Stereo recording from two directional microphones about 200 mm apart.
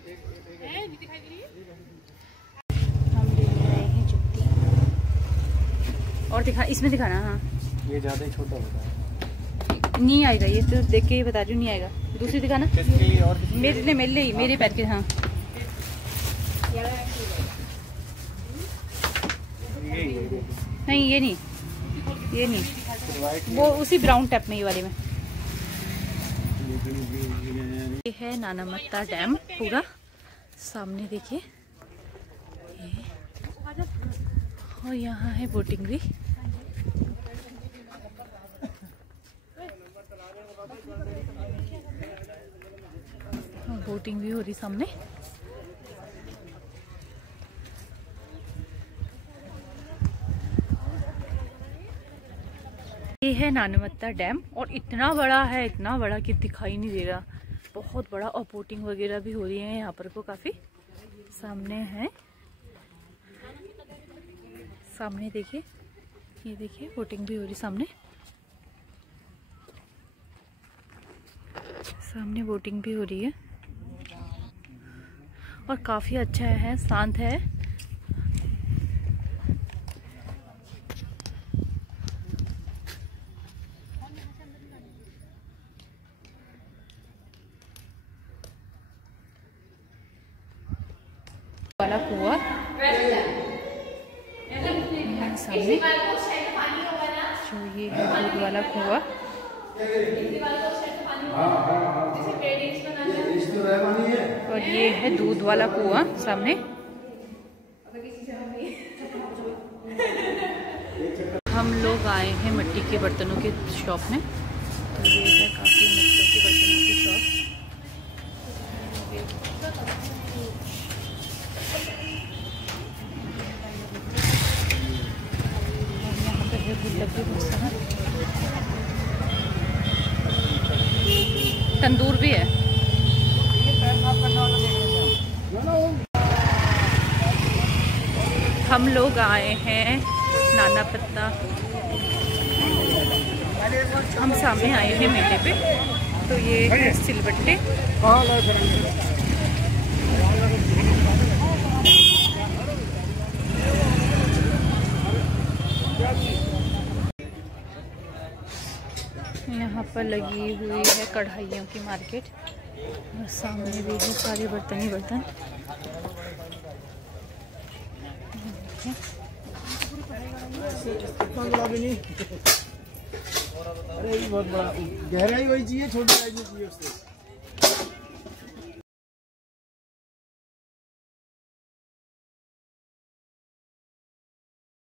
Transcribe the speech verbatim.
दिखाई दे रही है। हम ले रहे हैं जुत्ती और दिखा इसमें दिखाना। हाँ ये ज्यादा ही छोटा होता है, नहीं आएगा ये तो देख के ही बता रही हूँ, नहीं आएगा। दूसरी दिखाना और मेरे लिए मेरे लिए मेरे पैर के। हाँ नहीं ये नहीं ये नहीं वो उसी ब्राउन टैप में ये वाले में। ये है नानामत्ता डैम पूरा सामने देखिए, और यहाँ है बोटिंग भी। बोटिंग भी हो रही सामने। ये है नानामत्ता डैम और इतना बड़ा है, इतना बड़ा कि दिखाई नहीं दे रहा, बहुत बड़ा। और बोटिंग वगैरह भी हो रही है यहाँ पर को काफी। सामने है, सामने देखिए, ये देखिए बोटिंग भी हो रही सामने, सामने बोटिंग भी हो रही है और काफी अच्छा है, शांत है। वाला कुआ सामने जो ये है दूध वाला कुआ। और ये है दूध वाला कुआ सामने। हम लोग आए हैं मिट्टी के बर्तनों के शॉप में, तो ये है काफी मिट्टी के बर्तनों की शॉप। तंदूर भी है। हम लोग आए हैं नानामत्ता, हम सामने आए हैं मेले पे, तो ये है सिलबट्टे। यहाँ पर लगी हुई है कढ़ाइयों की मार्केट और सामने भी है सारे बर्तन ही बर्तन। अरे बहुत बड़ा गहराई वही चाहिए, छोटी साइज में चाहिए उससे।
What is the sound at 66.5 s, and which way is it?
Speech, 5° left (ahead or behind).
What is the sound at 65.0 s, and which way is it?
Speech, 5° left (ahead or behind).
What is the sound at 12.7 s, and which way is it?
Speech, 20° left (ahead or behind).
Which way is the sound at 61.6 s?
10° left (ahead or behind).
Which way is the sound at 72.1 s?
Centre (ahead or behind).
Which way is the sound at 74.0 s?
Centre (ahead or behind).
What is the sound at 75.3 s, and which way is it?
Speech, centre (ahead or behind).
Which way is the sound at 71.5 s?
25° left (ahead or behind).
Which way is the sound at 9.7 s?
15° left (ahead or behind).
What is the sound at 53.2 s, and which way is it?
Speech, 10° left (ahead or behind).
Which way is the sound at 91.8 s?
5° right (ahead or behind).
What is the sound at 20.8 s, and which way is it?
Speech, 5° left (ahead or behind).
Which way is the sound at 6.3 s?
10° left (ahead or behind).